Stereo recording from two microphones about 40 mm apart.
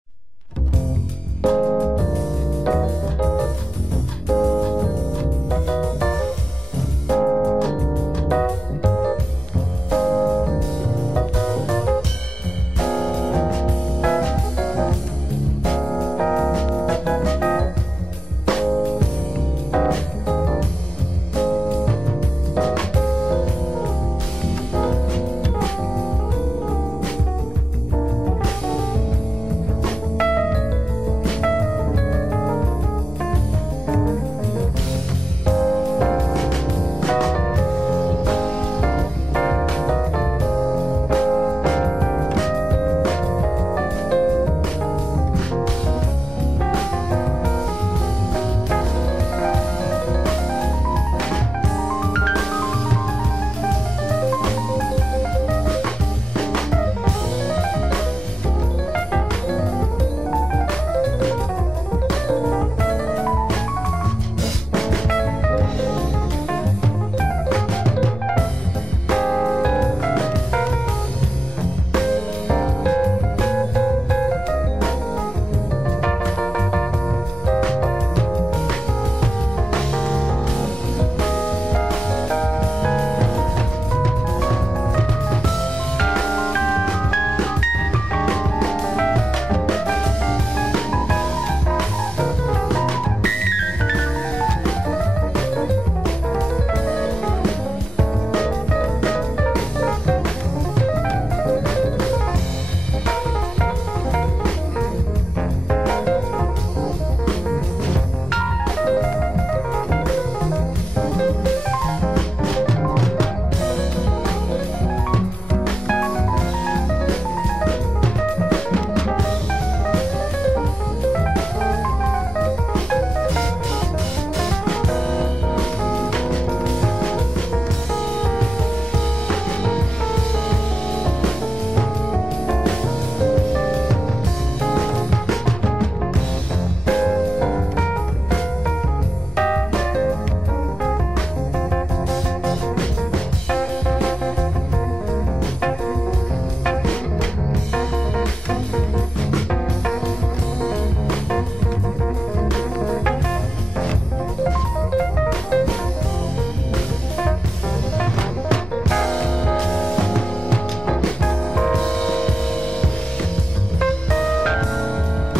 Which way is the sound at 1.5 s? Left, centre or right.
Left.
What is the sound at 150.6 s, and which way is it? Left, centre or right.
Music, left.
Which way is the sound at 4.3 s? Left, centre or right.
Centre.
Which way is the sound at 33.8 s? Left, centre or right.
Centre.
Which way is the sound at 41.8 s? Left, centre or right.
Centre.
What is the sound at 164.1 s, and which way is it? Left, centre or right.
Music, centre.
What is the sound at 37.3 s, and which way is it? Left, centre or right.
Music, left.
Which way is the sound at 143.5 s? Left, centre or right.
Left.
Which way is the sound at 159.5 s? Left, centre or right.
Centre.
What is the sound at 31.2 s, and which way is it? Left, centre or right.
Music, centre.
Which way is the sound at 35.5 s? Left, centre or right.
Centre.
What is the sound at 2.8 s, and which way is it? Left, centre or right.
Music, left.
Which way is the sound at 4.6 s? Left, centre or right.
Left.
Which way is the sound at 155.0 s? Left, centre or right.
Centre.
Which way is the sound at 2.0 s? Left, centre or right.
Centre.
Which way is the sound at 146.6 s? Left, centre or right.
Centre.